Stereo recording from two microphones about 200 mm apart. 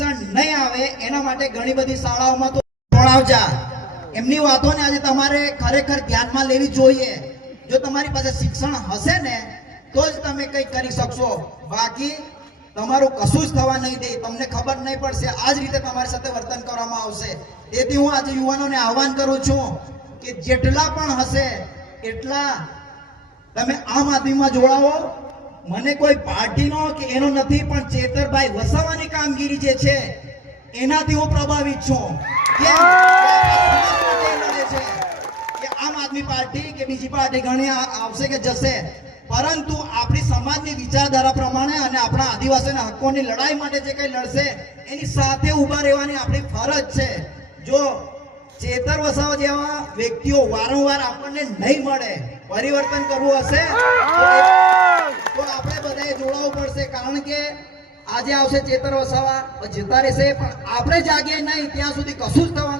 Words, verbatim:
નહીં આવે એના માટે ઘણી બધી શાળાઓમાં તો ભણાવજા એમની વાતોને આજે તમારે ખરેખર ધ્યાનમાં લેવી જોઈએ. જો તમારી પાસે શિક્ષણ હશે ને તો જ તમે કંઈક કરી શકશો, બાકી તમારું કશું જ થવા નહીં દે. તમને ખબર નહીં પડશે, આ જ રીતે તમારી સાથે વર્તન કરવામાં આવશે. તેથી હું આજે યુવાનોને આહ્વાન કરું છું કે જેટલા પણ હશે એટલા તમે આમ આદમીમાં જોડાવો. મને કોઈ પાર્ટીનો કે એનો નથી, પણ ચેતરભાઈ વસાવાની કામગીરી જે છે એનાથી હું પ્રભાવિત છું. કે આમ આદમી પાર્ટી કે બીજી પાર્ટી ઘણી આવશે કે જશે, પરંતુ આપણી સમાજની વિચારધારા પ્રમાણે અને આપણા આદિવાસીના હકોની લડાઈ માટે જે કંઈ લડશે એની સાથે ઊભા રહેવાની આપણી ફરજ છે. જો ચેતર વસાવા જેવા વ્યક્તિઓ વારંવાર આપણને નહીં મળે, પરિવર્તન કરવું હશે તો આપણે બધાએ જોડાવવું પડશે. કારણ કે આજે આવશે ચેતર વસાવા, જતા રહેશે, પણ આપણે જાગીએ નહીં ત્યાં સુધી કશું જ થવાનું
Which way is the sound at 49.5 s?
40° left (ahead or behind).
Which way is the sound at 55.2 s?
45° left (ahead or behind).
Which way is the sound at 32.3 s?
45° right (ahead or behind).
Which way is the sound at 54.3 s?
5° right (ahead or behind).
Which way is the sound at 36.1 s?
40° left (ahead or behind).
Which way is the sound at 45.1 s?
40° left (ahead or behind).